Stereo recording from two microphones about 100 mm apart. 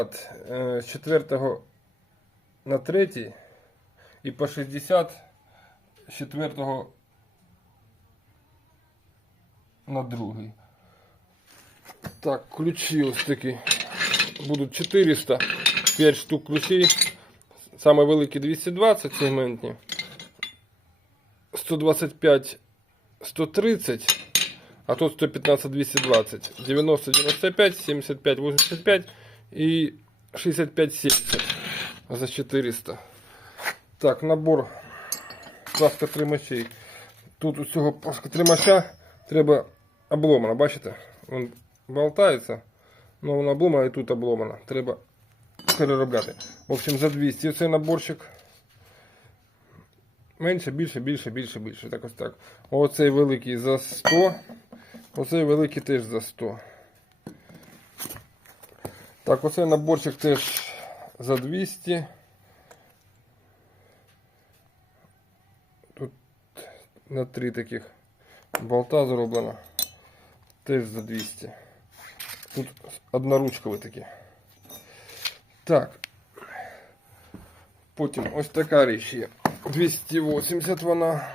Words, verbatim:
З четвертого на третій і по шістдесят з четвертого на другий. Так, ключі ось такі. Будуть чотириста, п'ять штук ключей. Саме великі двісті двадцять сегментні. сто двадцять п'ять сто тридцать, а тут сто пятнадцать двести двадцать. девяносто девяносто пять, семьдесят пять восемьдесят пять и шестьдесят пять семьдесят за четыреста. Так, набор пласкотримачей. Тут у цього пласкотримача треба обломано, бачите? Він болтається, але воно обломано і тут обломано. Треба переробляти. В общем, за двісті цей наборчик. Менше, більше, більше, більше, більше. Так ось так. Оцей великий за сто. Оцей великий теж за сто. Так, оцей наборчик теж за двісті. Тут на три таких болта зроблено. Теж за двісті. Тут одноручкові такі. Так. Потім ось така річ є. двісті вісімдесят вона.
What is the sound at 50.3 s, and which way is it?
Speech, 20° left (ahead or behind).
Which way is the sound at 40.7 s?
15° left (ahead or behind).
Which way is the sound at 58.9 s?
20° left (ahead or behind).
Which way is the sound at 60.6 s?
15° left (ahead or behind).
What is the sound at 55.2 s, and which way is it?
Speech, 5° left (ahead or behind).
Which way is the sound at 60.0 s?
20° left (ahead or behind).